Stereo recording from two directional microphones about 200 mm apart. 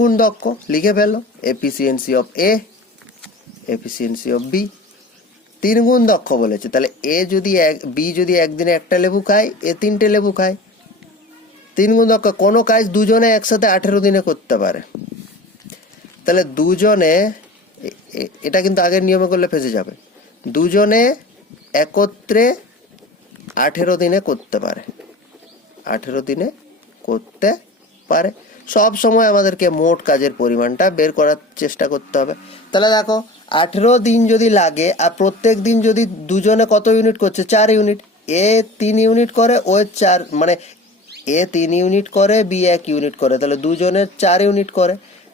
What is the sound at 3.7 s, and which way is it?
Speech, 45° left (ahead or behind).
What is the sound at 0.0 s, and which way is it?
Speech, 45° left (ahead or behind).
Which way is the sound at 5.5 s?
45° left (ahead or behind).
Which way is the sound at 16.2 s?
40° left (ahead or behind).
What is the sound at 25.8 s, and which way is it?
Speech, 45° left (ahead or behind).